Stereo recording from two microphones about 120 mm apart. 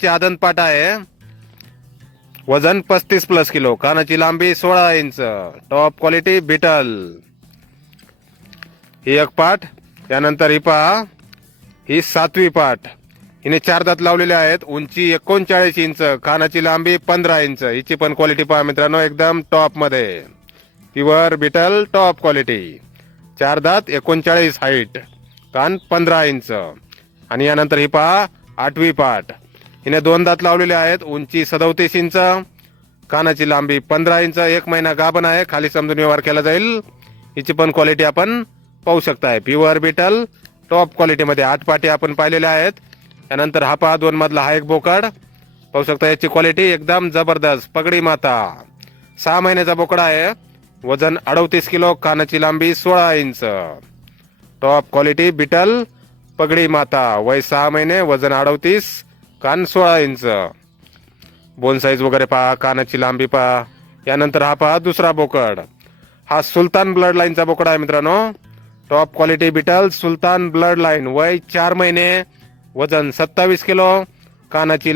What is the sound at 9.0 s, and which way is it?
Speech, 20° left (ahead or behind).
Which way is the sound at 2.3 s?
20° left (ahead or behind).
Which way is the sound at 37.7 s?
25° left (ahead or behind).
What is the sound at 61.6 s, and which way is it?
A man's voice, 15° left (ahead or behind).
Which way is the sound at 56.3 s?
25° left (ahead or behind).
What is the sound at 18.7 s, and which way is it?
A man's voice, 25° left (ahead or behind).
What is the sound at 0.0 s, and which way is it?
Speech, 20° left (ahead or behind).